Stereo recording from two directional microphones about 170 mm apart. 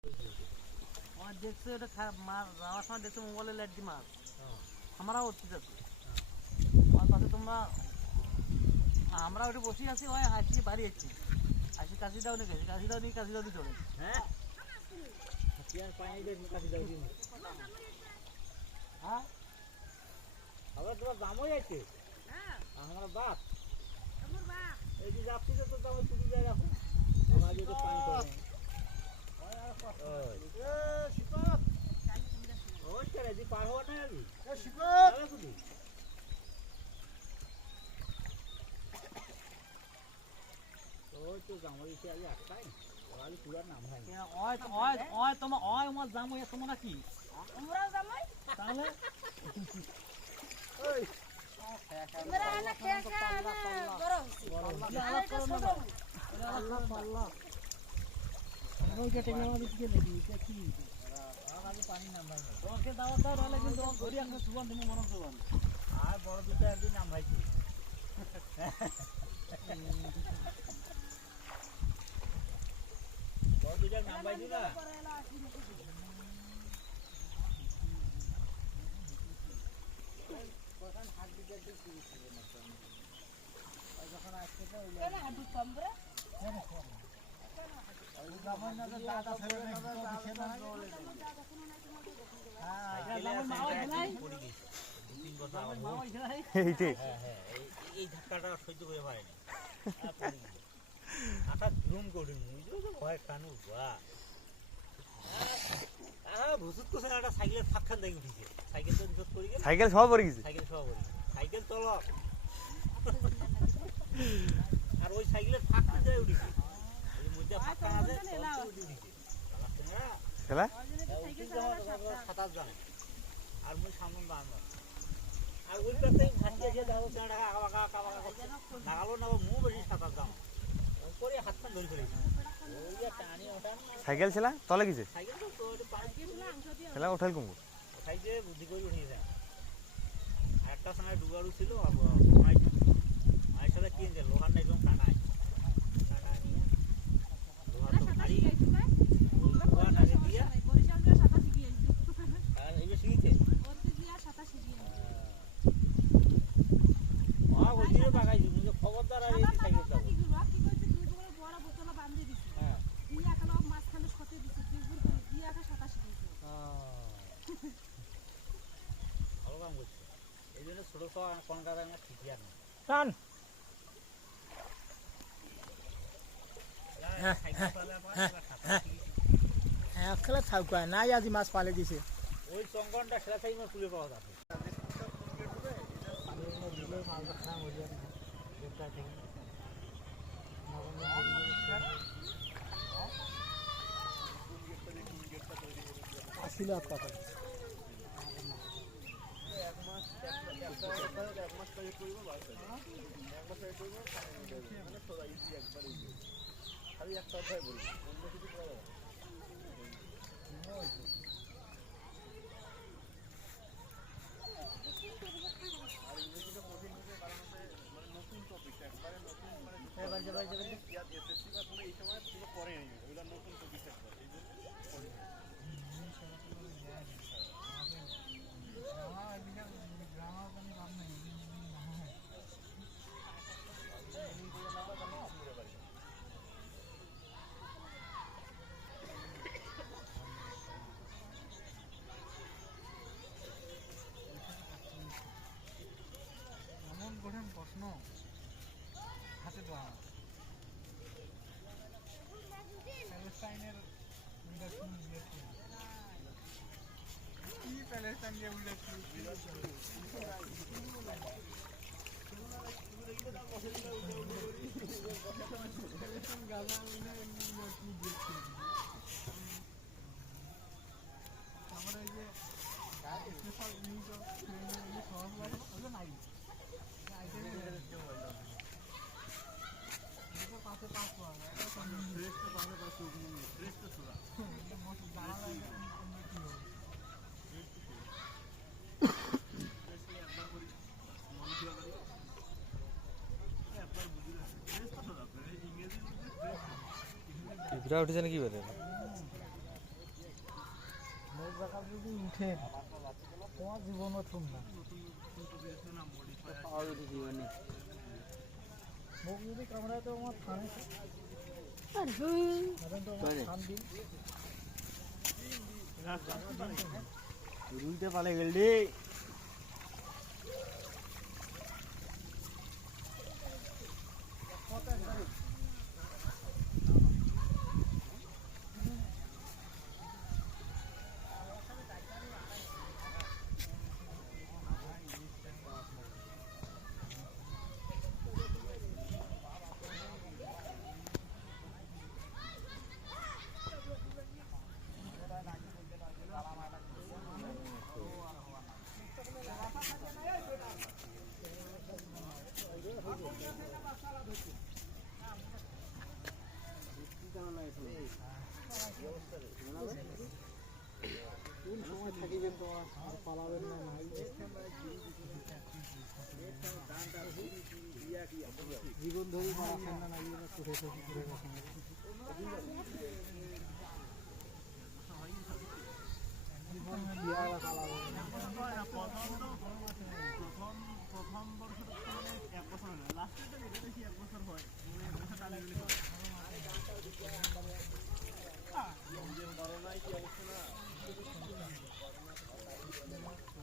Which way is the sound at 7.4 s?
15° left (ahead or behind).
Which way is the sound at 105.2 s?
35° right (ahead or behind).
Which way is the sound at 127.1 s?
35° left (ahead or behind).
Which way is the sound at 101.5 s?
35° left (ahead or behind).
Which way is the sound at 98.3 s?
35° left (ahead or behind).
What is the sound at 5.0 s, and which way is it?
Speech, 20° left (ahead or behind).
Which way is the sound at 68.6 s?
35° left (ahead or behind).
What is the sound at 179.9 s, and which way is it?
Speech, 20° left (ahead or behind).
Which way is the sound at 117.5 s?
35° left (ahead or behind).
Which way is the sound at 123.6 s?
40° left (ahead or behind).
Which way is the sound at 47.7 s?
5° left (ahead or behind).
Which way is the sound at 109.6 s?
5° left (ahead or behind).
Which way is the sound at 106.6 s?
30° left (ahead or behind).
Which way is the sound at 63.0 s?
25° left (ahead or behind).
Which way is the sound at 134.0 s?
5° left (ahead or behind).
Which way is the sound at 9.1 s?
15° left (ahead or behind).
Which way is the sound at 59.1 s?
50° left (ahead or behind).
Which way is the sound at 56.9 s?
25° left (ahead or behind).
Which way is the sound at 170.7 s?
45° left (ahead or behind).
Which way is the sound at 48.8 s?
55° left (ahead or behind).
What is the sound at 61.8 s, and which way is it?
Speech, 35° right (ahead or behind).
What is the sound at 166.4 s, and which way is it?
Rain, 45° left (ahead or behind).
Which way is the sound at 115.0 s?
50° left (ahead or behind).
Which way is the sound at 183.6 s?
30° left (ahead or behind).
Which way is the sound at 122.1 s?
35° left (ahead or behind).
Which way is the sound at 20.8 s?
45° left (ahead or behind).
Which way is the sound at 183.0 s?
50° left (ahead or behind).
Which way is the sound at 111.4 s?
30° left (ahead or behind).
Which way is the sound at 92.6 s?
20° left (ahead or behind).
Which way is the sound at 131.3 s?
50° left (ahead or behind).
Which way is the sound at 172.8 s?
10° right (ahead or behind).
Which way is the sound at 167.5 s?
60° left (ahead or behind).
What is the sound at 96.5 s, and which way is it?
Speech, centre (ahead or behind).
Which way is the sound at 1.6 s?
15° left (ahead or behind).